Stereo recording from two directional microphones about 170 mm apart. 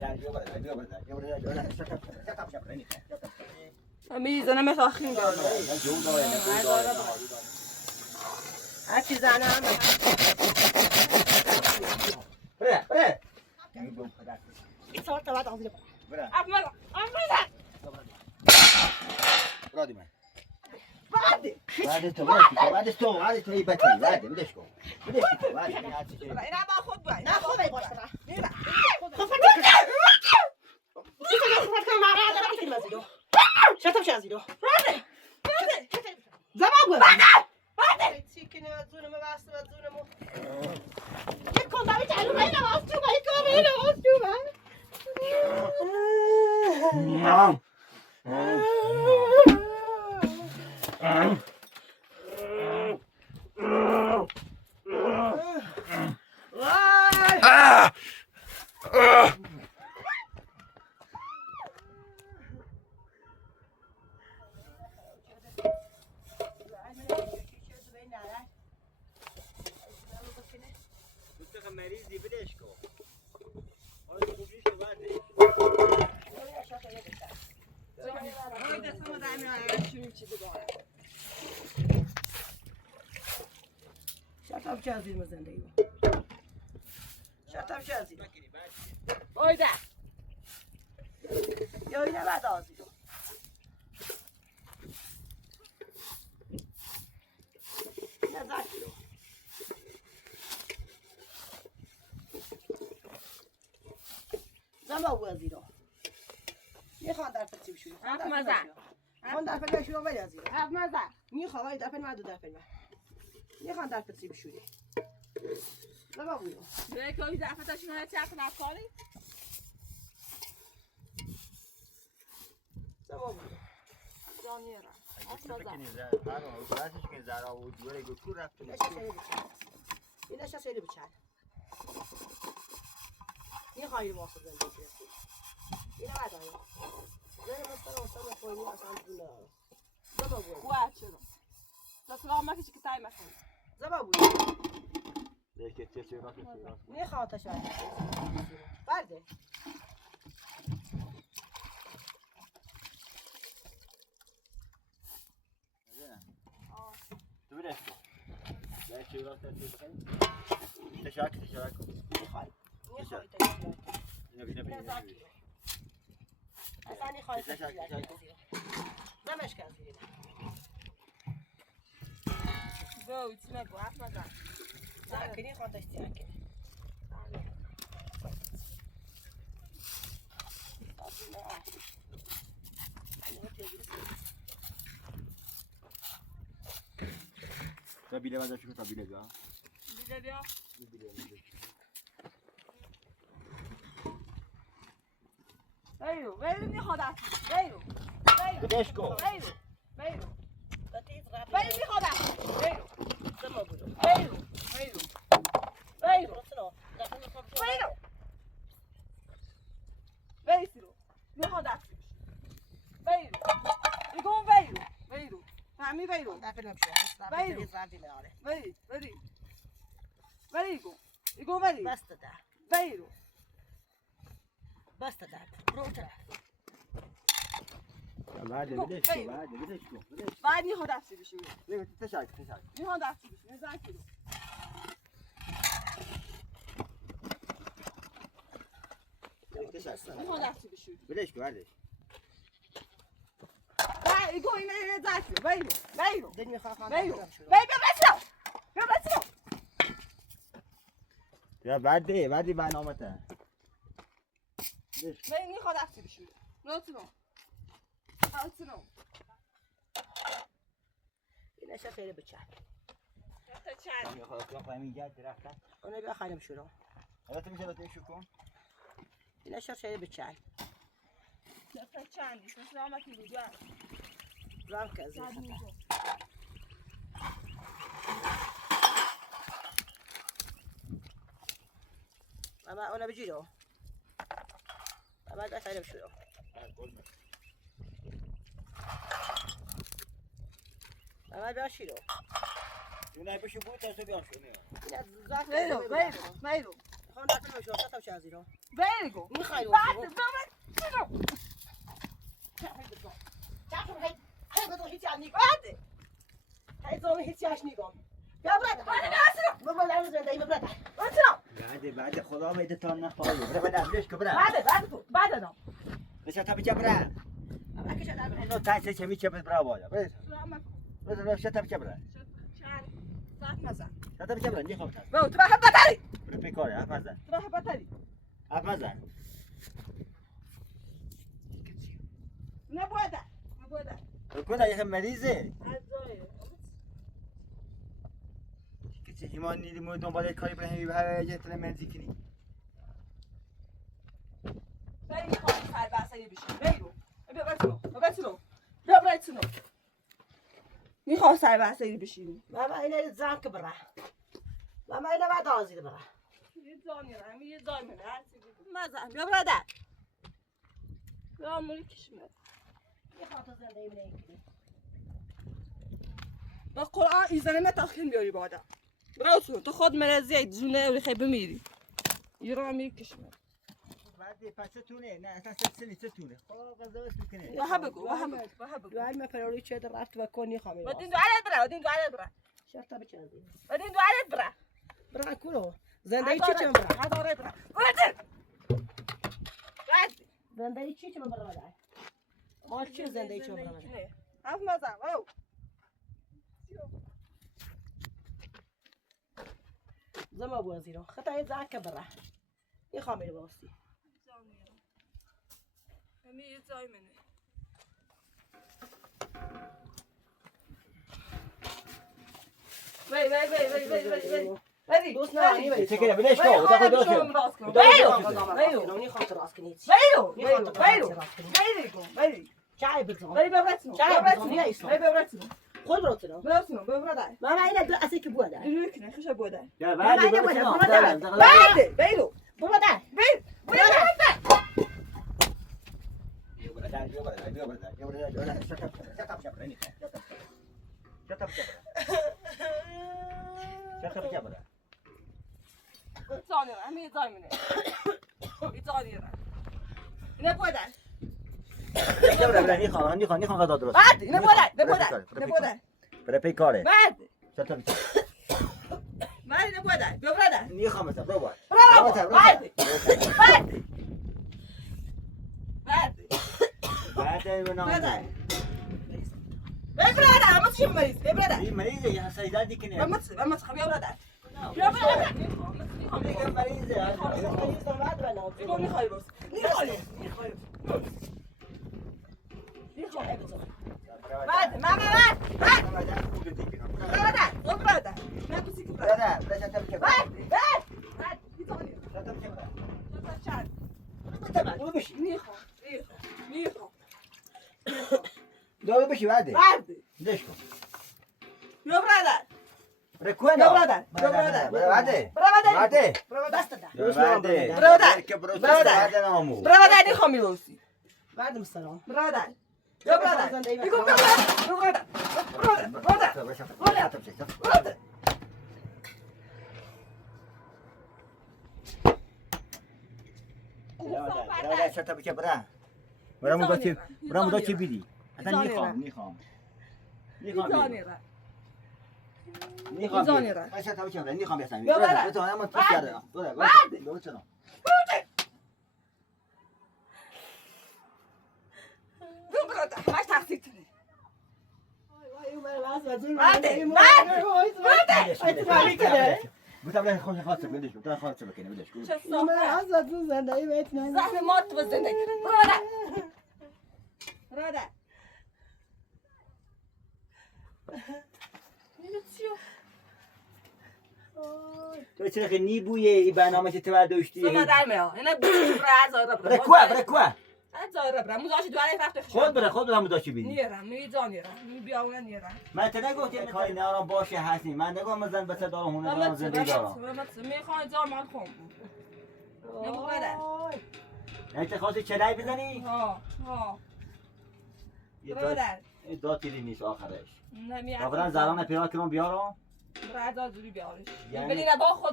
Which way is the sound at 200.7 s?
5° right (ahead or behind).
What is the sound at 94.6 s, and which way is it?
Dog, 5° right (ahead or behind).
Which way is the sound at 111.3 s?
25° left (ahead or behind).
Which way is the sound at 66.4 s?
25° right (ahead or behind).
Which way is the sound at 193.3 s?
90° right.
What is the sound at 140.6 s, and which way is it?
Speech, 25° right (ahead or behind).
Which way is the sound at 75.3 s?
45° right (ahead or behind).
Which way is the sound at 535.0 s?
20° left (ahead or behind).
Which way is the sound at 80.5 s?
50° right (ahead or behind).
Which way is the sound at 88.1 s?
90° right.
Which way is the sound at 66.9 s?
25° right (ahead or behind).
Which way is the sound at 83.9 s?
5° right (ahead or behind).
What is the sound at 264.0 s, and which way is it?
Speech, 5° right (ahead or behind).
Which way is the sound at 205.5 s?
5° right (ahead or behind).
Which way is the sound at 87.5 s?
5° right (ahead or behind).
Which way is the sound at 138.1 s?
25° right (ahead or behind).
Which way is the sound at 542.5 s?
Centre (ahead or behind).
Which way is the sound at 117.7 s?
65° right (ahead or behind).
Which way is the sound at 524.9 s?
5° right (ahead or behind).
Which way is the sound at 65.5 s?
20° right (ahead or behind).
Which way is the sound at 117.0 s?
75° right (ahead or behind).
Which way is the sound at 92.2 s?
5° right (ahead or behind).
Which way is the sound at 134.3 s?
25° right (ahead or behind).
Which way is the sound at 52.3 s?
5° right (ahead or behind).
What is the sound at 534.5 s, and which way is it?
Speech, 5° left (ahead or behind).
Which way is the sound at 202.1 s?
50° left (ahead or behind).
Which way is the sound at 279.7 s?
75° left (ahead or behind).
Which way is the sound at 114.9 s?
65° right (ahead or behind).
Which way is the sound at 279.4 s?
25° right (ahead or behind).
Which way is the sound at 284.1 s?
5° right (ahead or behind).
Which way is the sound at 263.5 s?
Centre (ahead or behind).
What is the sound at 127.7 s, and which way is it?
Speech, 25° right (ahead or behind).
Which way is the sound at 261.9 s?
20° right (ahead or behind).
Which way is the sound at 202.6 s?
Centre (ahead or behind).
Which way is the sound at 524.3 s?
40° left (ahead or behind).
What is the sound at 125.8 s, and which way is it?
Speech, centre (ahead or behind).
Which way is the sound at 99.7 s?
90° right.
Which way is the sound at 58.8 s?
Centre (ahead or behind).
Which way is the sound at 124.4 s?
30° right (ahead or behind).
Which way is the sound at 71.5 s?
85° right.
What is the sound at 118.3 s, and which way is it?
Speech, 45° right (ahead or behind).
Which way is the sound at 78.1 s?
55° right (ahead or behind).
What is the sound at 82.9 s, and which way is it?
Boat, 45° right (ahead or behind).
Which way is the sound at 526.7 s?
10° left (ahead or behind).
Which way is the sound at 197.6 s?
10° right (ahead or behind).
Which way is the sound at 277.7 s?
40° right (ahead or behind).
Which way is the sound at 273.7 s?
65° right (ahead or behind).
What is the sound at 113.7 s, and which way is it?
Speech, 15° left (ahead or behind).